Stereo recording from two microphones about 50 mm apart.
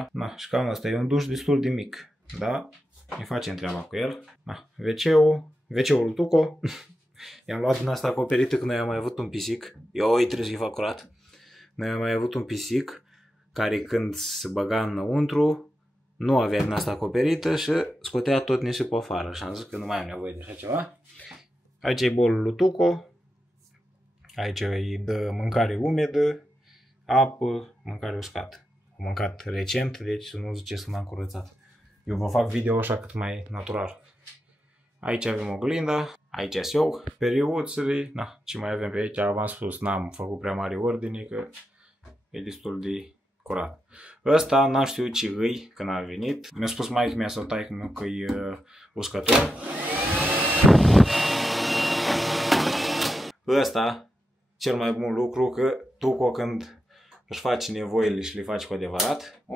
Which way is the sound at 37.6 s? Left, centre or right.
Centre.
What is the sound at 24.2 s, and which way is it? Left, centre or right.
Speech, centre.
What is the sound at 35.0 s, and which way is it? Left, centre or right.
Speech, centre.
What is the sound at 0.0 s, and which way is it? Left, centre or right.
Speech, centre.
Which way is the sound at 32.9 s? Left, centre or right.
Centre.